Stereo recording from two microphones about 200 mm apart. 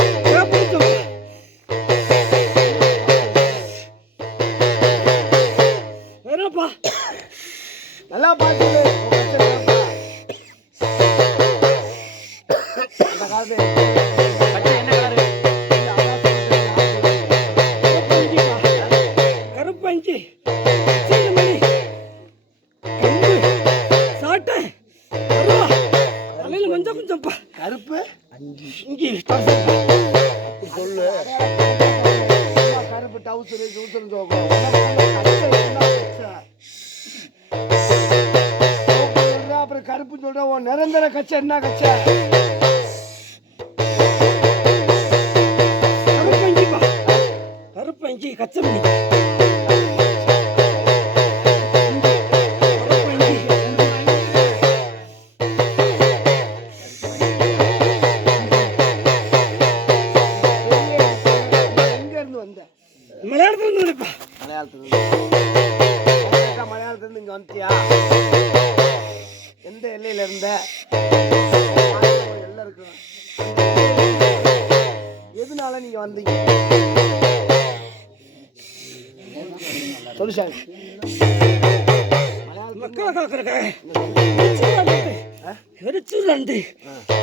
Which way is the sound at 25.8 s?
50° left (ahead or behind).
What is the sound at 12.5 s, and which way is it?
Cough, 45° left (ahead or behind).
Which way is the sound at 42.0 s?
50° left (ahead or behind).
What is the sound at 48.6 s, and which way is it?
Music, 50° left (ahead or behind).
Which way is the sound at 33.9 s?
25° left (ahead or behind).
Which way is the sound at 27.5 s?
25° left (ahead or behind).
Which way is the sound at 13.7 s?
50° left (ahead or behind).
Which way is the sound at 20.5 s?
50° left (ahead or behind).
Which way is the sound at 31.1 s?
35° left (ahead or behind).